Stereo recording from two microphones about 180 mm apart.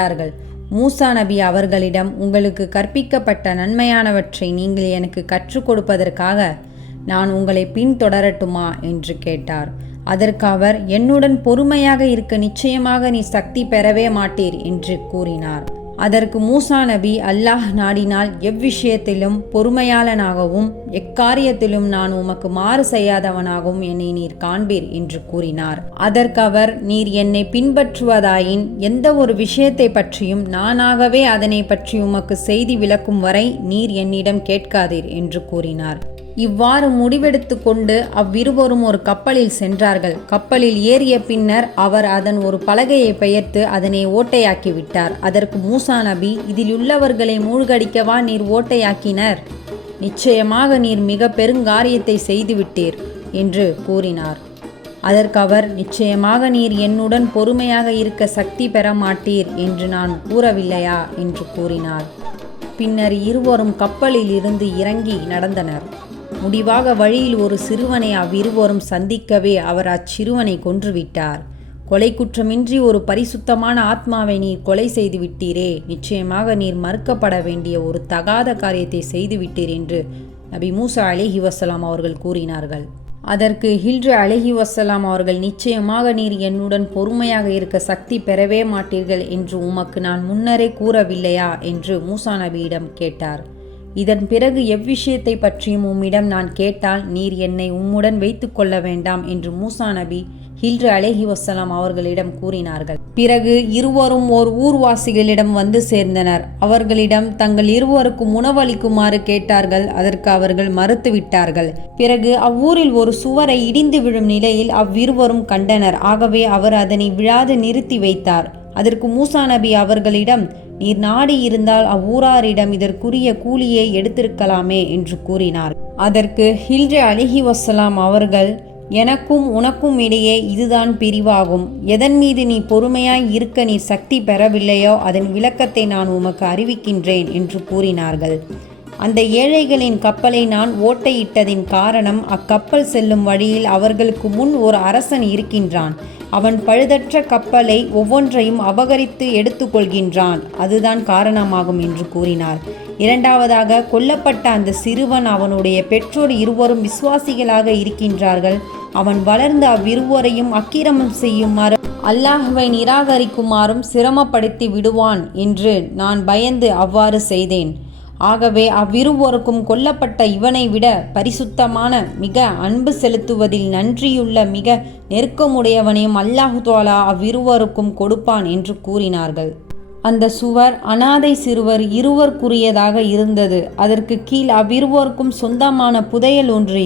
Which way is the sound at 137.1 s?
Centre (ahead or behind).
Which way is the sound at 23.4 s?
40° left (ahead or behind).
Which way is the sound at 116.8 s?
45° left (ahead or behind).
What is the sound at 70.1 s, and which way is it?
A woman's voice, 40° left (ahead or behind).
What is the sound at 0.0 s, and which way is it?
A woman's voice, 35° left (ahead or behind).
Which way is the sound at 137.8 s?
45° left (ahead or behind).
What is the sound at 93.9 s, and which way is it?
A woman's voice, 40° left (ahead or behind).